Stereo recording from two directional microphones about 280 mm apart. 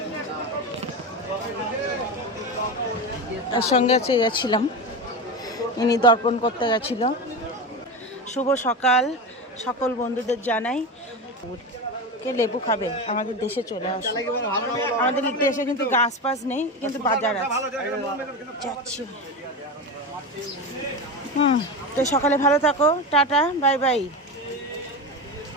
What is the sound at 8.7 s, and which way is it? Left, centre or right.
Speech, centre.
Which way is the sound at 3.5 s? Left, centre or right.
Centre.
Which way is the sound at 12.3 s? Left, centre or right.
Centre.